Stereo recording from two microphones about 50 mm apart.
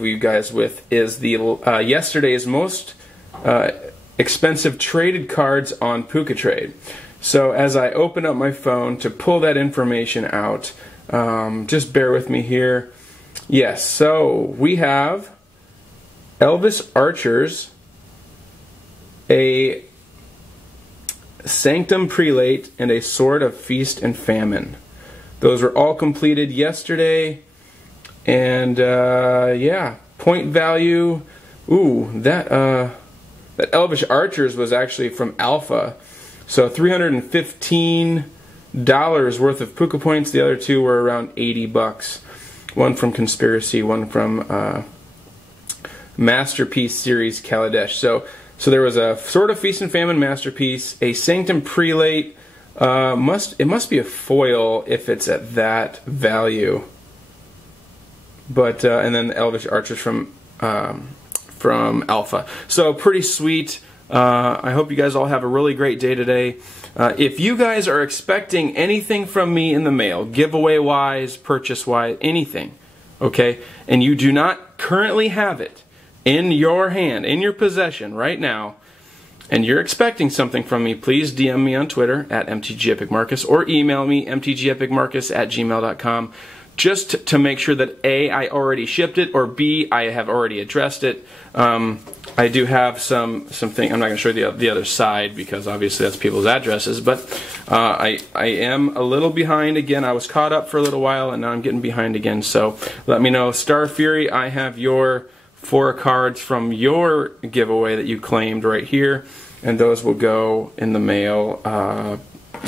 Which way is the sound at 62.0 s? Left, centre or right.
Centre.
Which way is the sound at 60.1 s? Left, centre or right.
Centre.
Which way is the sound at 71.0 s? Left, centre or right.
Left.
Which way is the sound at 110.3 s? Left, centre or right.
Centre.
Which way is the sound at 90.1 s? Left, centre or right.
Centre.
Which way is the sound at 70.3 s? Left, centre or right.
Centre.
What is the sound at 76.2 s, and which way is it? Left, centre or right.
Speech, centre.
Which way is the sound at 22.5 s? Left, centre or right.
Left.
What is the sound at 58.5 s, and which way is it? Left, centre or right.
Speech, left.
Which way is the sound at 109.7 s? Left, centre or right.
Left.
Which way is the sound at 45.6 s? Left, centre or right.
Left.